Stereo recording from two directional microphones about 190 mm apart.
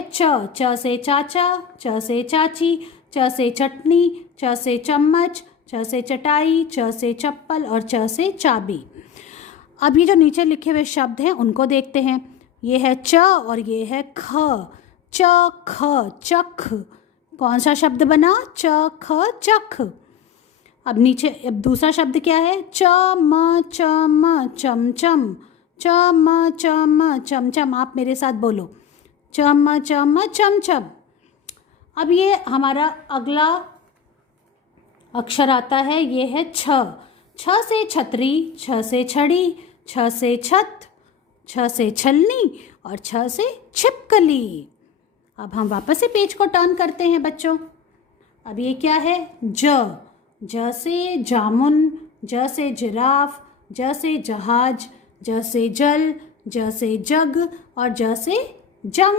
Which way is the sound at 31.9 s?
35° left (ahead or behind).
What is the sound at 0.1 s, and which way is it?
A woman's voice, 30° left (ahead or behind).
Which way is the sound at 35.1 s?
25° left (ahead or behind).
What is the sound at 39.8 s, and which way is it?
A woman's voice, 30° left (ahead or behind).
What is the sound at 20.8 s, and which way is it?
A woman's voice, 35° left (ahead or behind).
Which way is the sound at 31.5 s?
40° left (ahead or behind).